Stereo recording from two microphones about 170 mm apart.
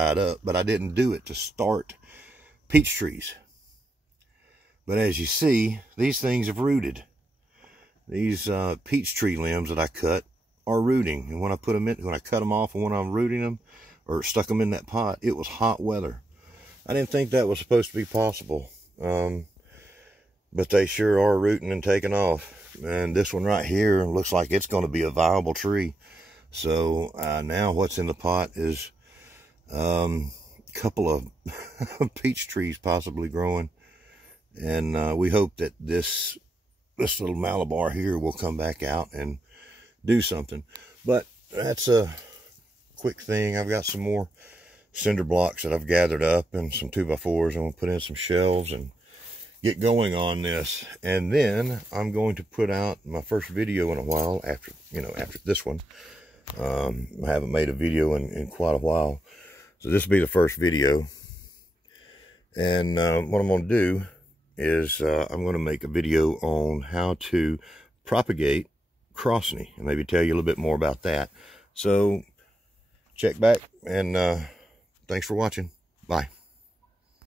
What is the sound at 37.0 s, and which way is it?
Speech, 5° right (ahead or behind).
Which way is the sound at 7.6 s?
5° right (ahead or behind).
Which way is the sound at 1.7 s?
5° right (ahead or behind).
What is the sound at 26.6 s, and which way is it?
Speech, 20° right (ahead or behind).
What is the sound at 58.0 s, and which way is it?
Speech, 5° right (ahead or behind).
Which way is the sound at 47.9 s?
30° right (ahead or behind).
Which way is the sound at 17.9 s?
15° right (ahead or behind).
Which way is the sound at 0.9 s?
80° right.